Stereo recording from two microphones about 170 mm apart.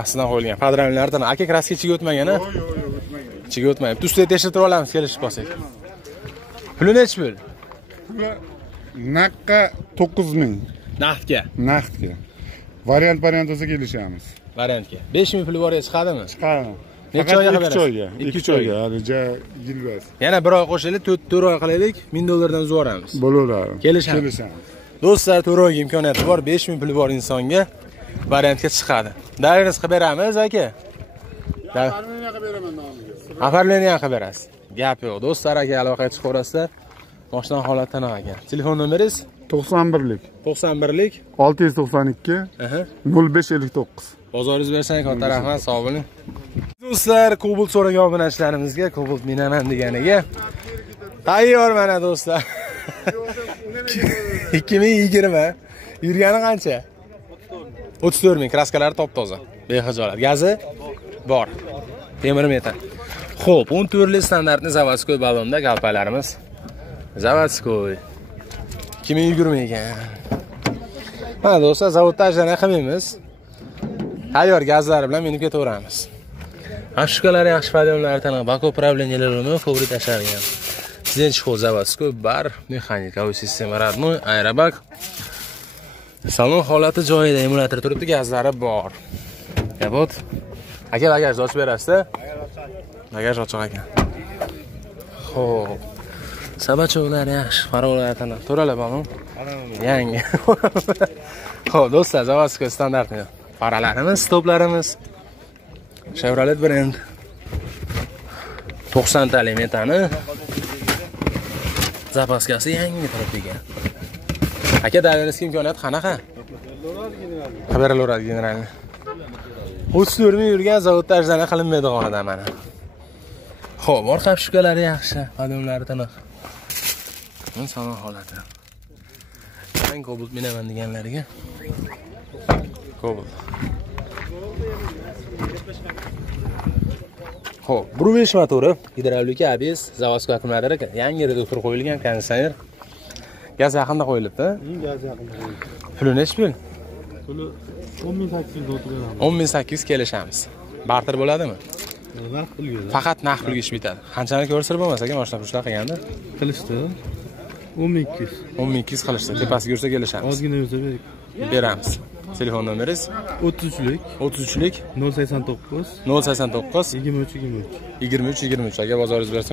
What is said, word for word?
Aslida qo'yilgan. Podramlardan aka kraska ichiga o'tmagan a? Yo'q, yo'q, o'tmagan. Ichiga o'tmayapti. Ustida tekshirib olamiz, kelishib qolsak. Puli necha pul? Puli naqqa to'qqiz ming. Naqdga. Naqdga. Variant variant bo'lsa kelishamiz. Variantga. besh ming puli boriga chiqadimi? Chiqadi. Necha oyga berasiz? ikki oyga. Halicha yilbas. Yana bir oy qo'shaylik, to'rt oy qilaylik, ming dollardan uzib yuboramiz. Bo'laveradi. Kelishamiz. Kelishamiz. Do'stlar, to'rt oyga imkoniyati bor, besh ming puli bor insonga variantga chiqadi. Daringiz qilib beramiz aka. Afarleniya qilib beraman nomiga. Afarleniya qilib berasiz. Gap yo'q. Do'stlar, aka aloqaga chiqaverasizlar. Mashina holatdan aka. Telefon nomeringiz? to'qson birlik. to'qson birlik olti yuz to'qson ikki nol besh ellik to'qqiz. Bozoringiz bersan, katta rahmat, sog' bo'ling. Do'stlar, Cobalt so'ragan obunachilarimizga, Cobalt minaman deganiga tayyor mana do'stlar. ikki ming yigirma. Yurgani qancha? o'ttiz to'rt ming. Kraskalari top-toza. Bexijolat. Gazi bor. Temir metan. Xo'p, o'n to'rt lik standartni zavodskoy balonda galpalarimiz. Zavodskoy. ikki ming yigirma ekan. Mana do'stlar, zavodda ajrana qilmaymiz. Tayyor gazlari bilan menib ketaveramiz. Ashkalari yaxshi podiyomlardan bako upravleniyalarni favori tashlagan. Sizdan chiqib zavodskoy bar, mexanikaviy sistema radnoy, aerobag. Salon holati joyida, emulyator turibdi, gazlari bor. Yapot. Aka bagajni ochib berasiz-da? Bagaj ochiq ekan. Xo'p. Sabachoklar yaxshi, farolatdan to'rala balon. Yangi. Xo'p, do'stlar, zavodskoy standartni paralarimiz, stoplarimiz. Chevrolet brend. to'qson talik metani. Zapaskasi yangi turib ekan. Aka, daviringiz imkoniyat qanaqa? Xabarlar generalni. o'ttiz to'rt ming yurgan zavodda arzana qilinmaydi g'onada mana. Xo'p, orqa shuskalari yaxshi, xodimlari tiniq. Men salon holati. Men Cobalt minaman deganlariga. Cobalt. Xo'p, bir besh motori, gidravlika, A B S, zavodskoy akkumulyator, yangi reduktor qo'yilgan, konditsioner. Gaz yaqinda qo'yilibdi. Gaz yaqinda qo'yilibdi. Puli necha pul? Puli o'n ming sakkiz yuz o'tiramiz. o'n ming sakkiz yuz kelishamiz. Barter bo'ladimi? Naqd pulga. Faqat naqd pulga ish bitadi. Qanchani ko'rsatib bo'lmasa, aka mashina pushlar qilganda qilishdi. o'n ming ikki yuz. o'n ming ikki yuz qilishdi. Tepasiga yursa kelishamiz. Ozgina yursa beramiz. Telefon nomeringiz? o'ttiz uchlik o'ttiz uchlik nol sakson to'qqiz nol sakson to'qqiz yigirma uch yigirma uch yigirma uch yigirma uch. Aka bozoringiz bersin.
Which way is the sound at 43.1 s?
20° right (ahead or behind).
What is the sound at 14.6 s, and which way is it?
Speech, 35° left (ahead or behind).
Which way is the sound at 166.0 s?
15° right (ahead or behind).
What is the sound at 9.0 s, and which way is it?
Speech, 90° right.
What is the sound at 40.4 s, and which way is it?
Speech, 55° left (ahead or behind).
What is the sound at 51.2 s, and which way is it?
Speech, centre (ahead or behind).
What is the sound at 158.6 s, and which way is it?
A man's voice, 15° right (ahead or behind).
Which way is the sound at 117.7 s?
Centre (ahead or behind).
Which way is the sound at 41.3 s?
10° right (ahead or behind).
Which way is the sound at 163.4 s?
65° left (ahead or behind).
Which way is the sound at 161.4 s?
15° right (ahead or behind).